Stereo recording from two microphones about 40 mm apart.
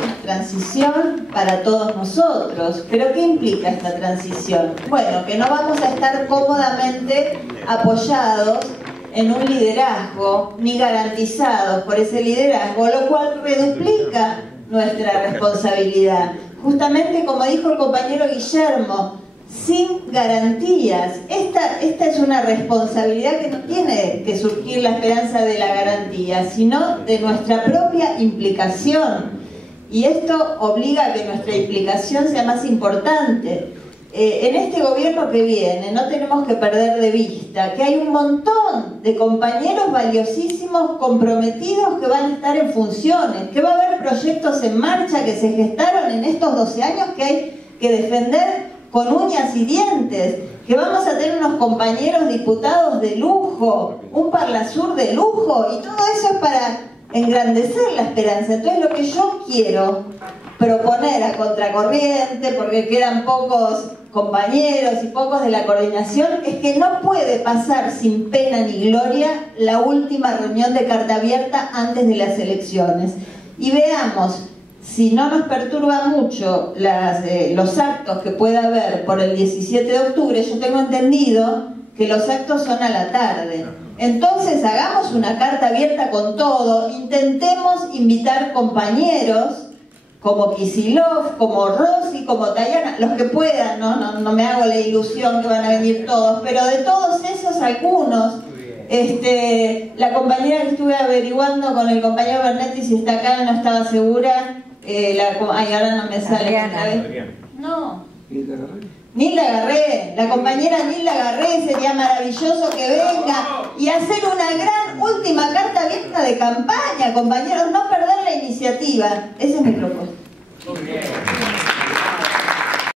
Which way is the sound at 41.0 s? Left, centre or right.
Left.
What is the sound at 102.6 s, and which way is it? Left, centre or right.
A woman's voice, left.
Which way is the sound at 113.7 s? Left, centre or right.
Left.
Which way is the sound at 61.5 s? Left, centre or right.
Left.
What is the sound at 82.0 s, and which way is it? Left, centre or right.
A man's voice, left.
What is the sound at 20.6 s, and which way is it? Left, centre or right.
A woman's voice, left.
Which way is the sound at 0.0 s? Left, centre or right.
Left.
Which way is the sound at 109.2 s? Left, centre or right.
Left.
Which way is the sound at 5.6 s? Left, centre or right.
Centre.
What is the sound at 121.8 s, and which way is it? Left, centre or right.
Applause, centre.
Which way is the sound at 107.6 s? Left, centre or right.
Left.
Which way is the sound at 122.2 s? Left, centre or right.
Right.